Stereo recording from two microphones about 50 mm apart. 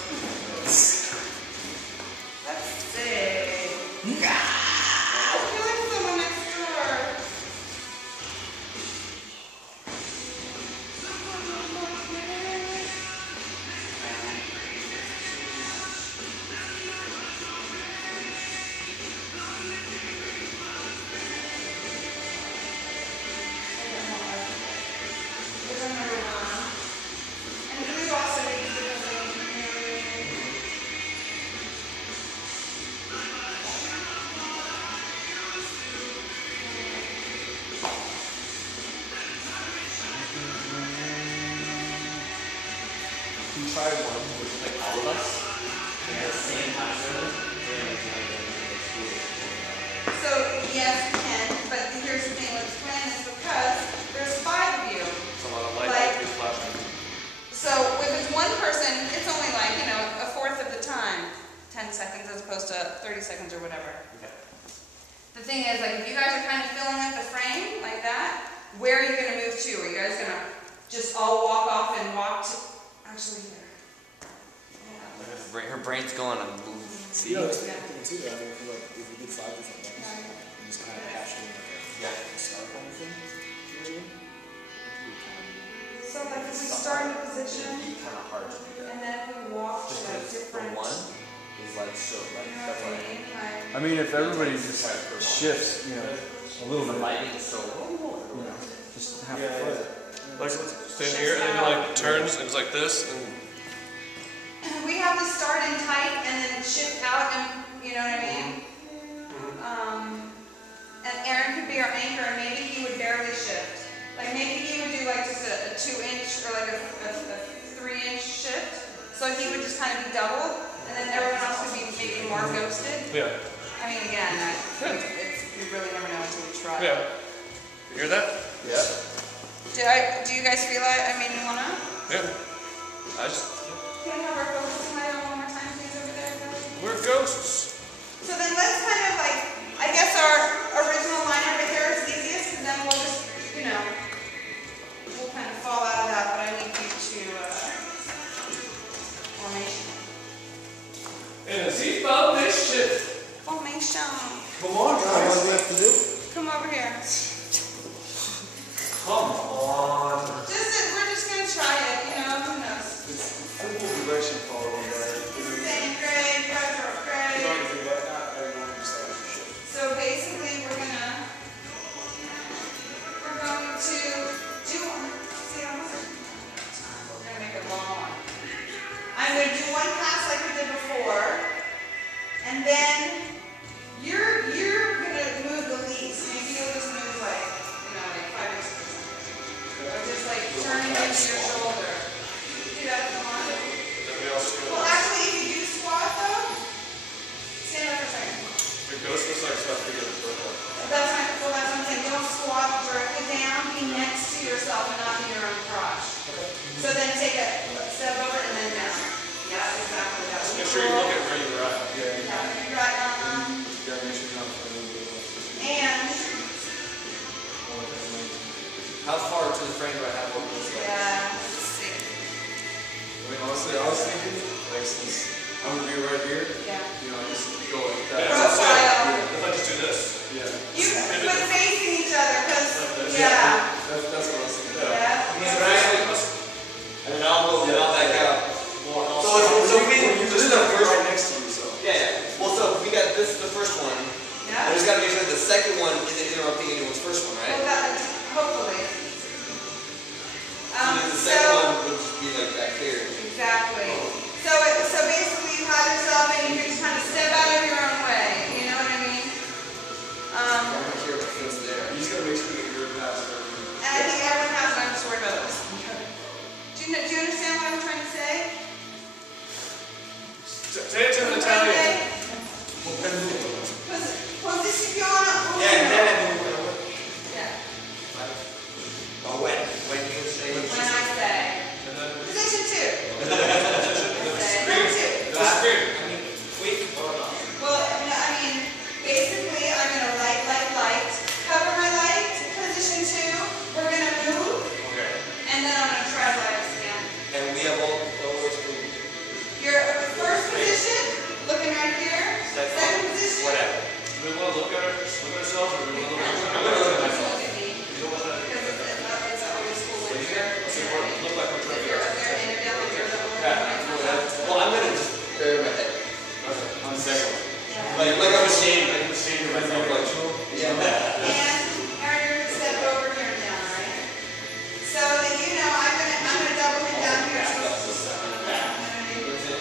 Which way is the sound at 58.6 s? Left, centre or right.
Centre.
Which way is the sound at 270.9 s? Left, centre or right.
Centre.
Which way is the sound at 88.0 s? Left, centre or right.
Centre.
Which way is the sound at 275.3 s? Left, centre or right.
Centre.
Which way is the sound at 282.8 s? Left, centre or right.
Centre.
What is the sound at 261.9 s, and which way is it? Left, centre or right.
Speech, centre.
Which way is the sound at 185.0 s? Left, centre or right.
Centre.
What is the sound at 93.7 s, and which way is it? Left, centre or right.
Speech, left.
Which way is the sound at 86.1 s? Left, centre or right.
Left.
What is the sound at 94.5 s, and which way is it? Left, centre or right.
A man's voice, left.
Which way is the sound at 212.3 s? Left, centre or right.
Centre.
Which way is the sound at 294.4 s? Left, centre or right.
Centre.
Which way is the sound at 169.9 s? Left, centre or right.
Centre.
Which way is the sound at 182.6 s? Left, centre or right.
Centre.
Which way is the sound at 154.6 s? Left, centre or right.
Centre.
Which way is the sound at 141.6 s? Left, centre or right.
Centre.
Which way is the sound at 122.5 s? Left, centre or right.
Centre.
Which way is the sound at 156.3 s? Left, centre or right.
Left.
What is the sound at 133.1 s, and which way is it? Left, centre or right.
A woman's voice, centre.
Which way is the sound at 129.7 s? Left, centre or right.
Centre.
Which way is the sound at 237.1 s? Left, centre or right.
Centre.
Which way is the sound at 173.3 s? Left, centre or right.
Centre.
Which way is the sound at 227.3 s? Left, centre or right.
Centre.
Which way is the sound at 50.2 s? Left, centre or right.
Centre.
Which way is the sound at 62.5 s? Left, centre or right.
Centre.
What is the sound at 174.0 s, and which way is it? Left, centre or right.
Music, centre.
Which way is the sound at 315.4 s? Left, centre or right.
Centre.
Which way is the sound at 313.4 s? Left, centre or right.
Centre.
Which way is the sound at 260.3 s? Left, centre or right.
Centre.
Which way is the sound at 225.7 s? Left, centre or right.
Centre.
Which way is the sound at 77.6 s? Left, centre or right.
Centre.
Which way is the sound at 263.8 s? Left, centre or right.
Centre.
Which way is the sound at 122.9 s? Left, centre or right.
Centre.